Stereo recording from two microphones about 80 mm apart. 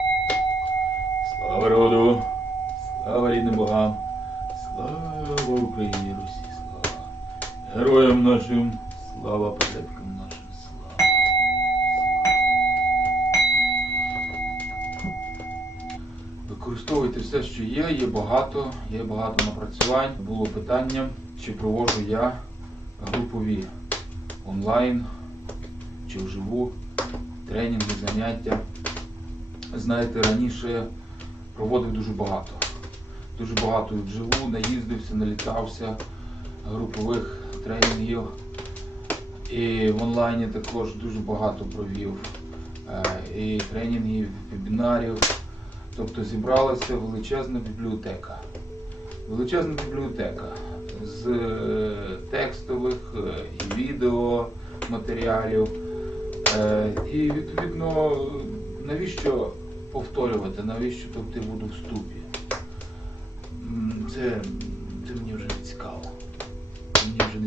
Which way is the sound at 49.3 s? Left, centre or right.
Centre.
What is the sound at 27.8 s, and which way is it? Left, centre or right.
Speech, centre.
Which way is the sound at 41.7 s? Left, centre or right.
Centre.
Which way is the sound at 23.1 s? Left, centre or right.
Centre.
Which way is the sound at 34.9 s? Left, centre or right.
Centre.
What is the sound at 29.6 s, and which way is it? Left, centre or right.
Speech, centre.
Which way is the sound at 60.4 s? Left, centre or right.
Centre.